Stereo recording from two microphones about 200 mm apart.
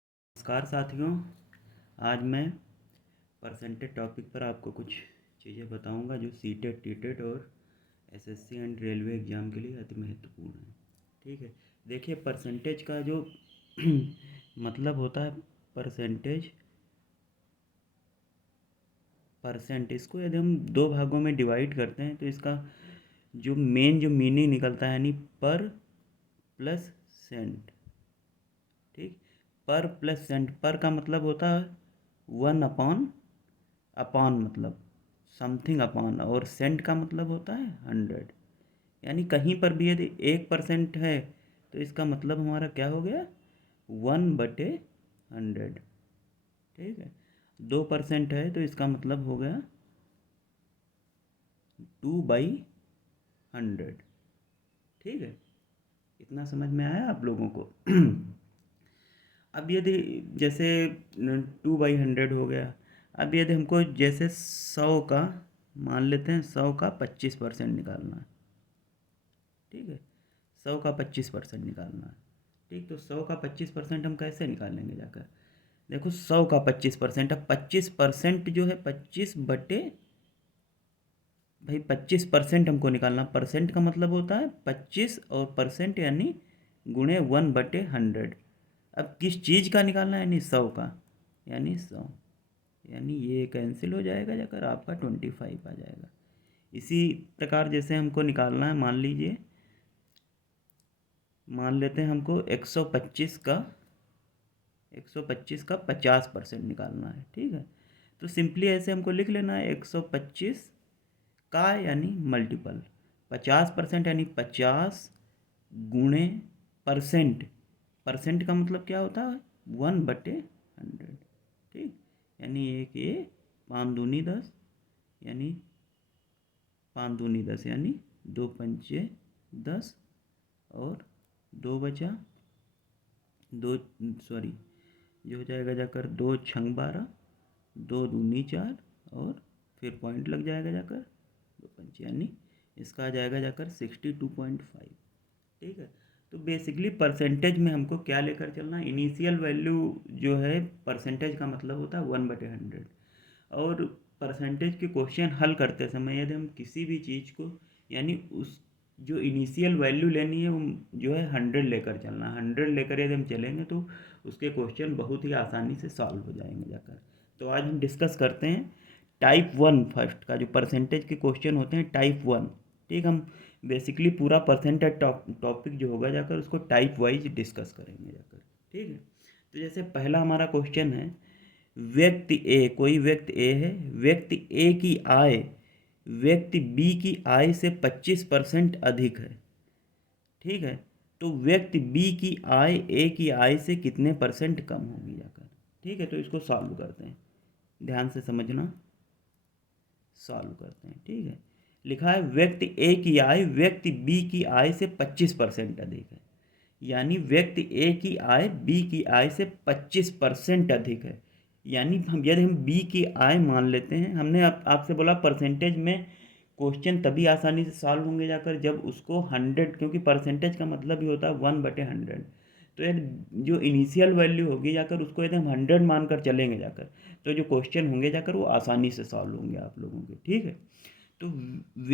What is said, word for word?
नमस्कार साथियों, आज मैं परसेंटेज टॉपिक पर आपको कुछ चीज़ें बताऊंगा जो सीटेट, टीटेट और एसएससी एंड रेलवे एग्ज़ाम के लिए अति महत्वपूर्ण है। ठीक है, देखिए परसेंटेज का जो मतलब होता है परसेंटेज परसेंट इसको यदि हम दो भागों में डिवाइड करते हैं तो इसका जो मेन जो मीनिंग निकलता है यानी पर प्लस सेंट। ठीक, पर प्लस सेंट। पर का मतलब होता है वन अपॉन अपॉन मतलब समथिंग अपॉन, और सेंट का मतलब होता है हंड्रेड। यानी कहीं पर भी यदि एक परसेंट है तो इसका मतलब हमारा क्या हो गया, वन बटे हंड्रेड। ठीक है, दो परसेंट है तो इसका मतलब हो गया टू बाई हंड्रेड। ठीक है, इतना समझ में आया आप लोगों को। अब यदि जैसे टू बाई हंड्रेड हो गया, अब यदि हमको जैसे सौ का मान लेते हैं, सौ का पच्चीस परसेंट निकालना है। ठीक है, सौ का पच्चीस परसेंट निकालना है। ठीक, तो सौ का पच्चीस परसेंट हम कैसे निकालेंगे जाकर, देखो सौ का पच्चीस परसेंट। अब पच्चीस परसेंट जो है पच्चीस बटे, भाई पच्चीस परसेंट हमको निकालना। परसेंट का मतलब होता है पच्चीस और परसेंट यानी गुणे वन बटे हंड्रेड। अब किस चीज़ का निकालना है, यानी सौ का, यानी सौ, यानी ये कैंसिल हो जाएगा जाकर आपका ट्वेंटी फाइव आ जाएगा। इसी प्रकार जैसे हमको निकालना है, मान लीजिए मान लेते हैं हमको एक सौ पच्चीस का एक सौ पच्चीस का पचास परसेंट निकालना है। ठीक है, तो सिंपली ऐसे हमको लिख लेना है एक सौ पच्चीस का यानी मल्टीपल पचास परसेंट यानी पचास गुणे परसेंट। परसेंट का मतलब क्या होता है, वन बटे हंड्रेड। ठीक, यानी एक ये पाँच दूनी दस, यानी पाँच दूनी दस यानी दो पंचे दस और दो बचा दो सॉरी जो हो जाएगा जाकर दो छंग बारह, दो दूनी चार और फिर पॉइंट लग जाएगा जाकर दो पंचे, यानी इसका आ जाएगा जाकर सिक्सटी टू पॉइंट फाइव। ठीक है, तो बेसिकली परसेंटेज में हमको क्या लेकर चलना है, इनिशियल वैल्यू जो है परसेंटेज का मतलब होता है वन बटे हंड्रेड। और परसेंटेज के क्वेश्चन हल करते समय यदि हम किसी भी चीज़ को यानी उस जो इनिशियल वैल्यू लेनी है वो जो है हंड्रेड लेकर चलना। हंड्रेड लेकर यदि हम चलेंगे तो उसके क्वेश्चन बहुत ही आसानी से सॉल्व हो जाएंगे जाकर। तो आज हम डिस्कस करते हैं टाइप वन फर्स्ट का, जो परसेंटेज के क्वेश्चन होते हैं टाइप वन। ठीक, हम बेसिकली पूरा परसेंटेज टॉपिक जो होगा जाकर उसको टाइप वाइज डिस्कस करेंगे जाकर। ठीक है, तो जैसे पहला हमारा क्वेश्चन है, व्यक्ति ए, कोई व्यक्ति ए है, व्यक्ति ए की आय व्यक्ति बी की आय से पच्चीस परसेंट अधिक है। ठीक है, तो व्यक्ति बी की आय ए की आय से कितने परसेंट कम होगी जाकर। ठीक है, तो इसको सॉल्व करते हैं, ध्यान से समझना, सॉल्व करते हैं। ठीक है, लिखा है व्यक्ति ए की आय व्यक्ति बी की आय से पच्चीस परसेंट अधिक है, यानी व्यक्ति ए की आय बी की आय से पच्चीस परसेंट अधिक है। यानी हम यदि हम बी की आय मान लेते हैं, हमने आप, आपसे बोला परसेंटेज में क्वेश्चन तभी आसानी से सॉल्व होंगे जाकर जब उसको हंड्रेड, क्योंकि परसेंटेज का मतलब ही होता है वन बटे हंड्रेड। तो यदि जो इनिशियल वैल्यू होगी जाकर उसको यदि हम हंड्रेड मान कर चलेंगे जाकर तो जो क्वेश्चन होंगे जाकर वो आसानी से सॉल्व होंगे आप लोगों के। ठीक है, तो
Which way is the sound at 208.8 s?
50° left (ahead or behind).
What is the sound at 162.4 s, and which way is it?
Speech, 50° left (ahead or behind).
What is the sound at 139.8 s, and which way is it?
Speech, 55° left (ahead or behind).